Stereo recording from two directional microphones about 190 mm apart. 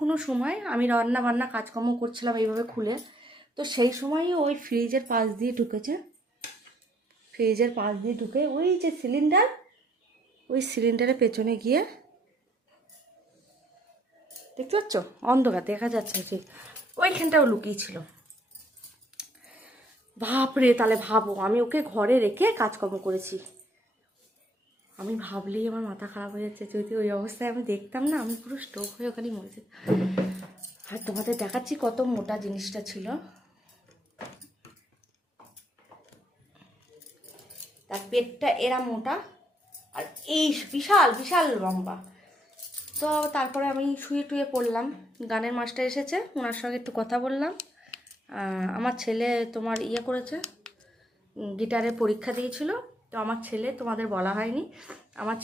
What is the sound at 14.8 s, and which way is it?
Speech, 15° right (ahead or behind).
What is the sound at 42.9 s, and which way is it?
A woman's voice, centre (ahead or behind).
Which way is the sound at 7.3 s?
55° right (ahead or behind).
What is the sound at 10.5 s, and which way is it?
A woman's voice, 60° right (ahead or behind).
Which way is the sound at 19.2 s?
5° right (ahead or behind).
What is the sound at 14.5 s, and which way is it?
Speech, 35° right (ahead or behind).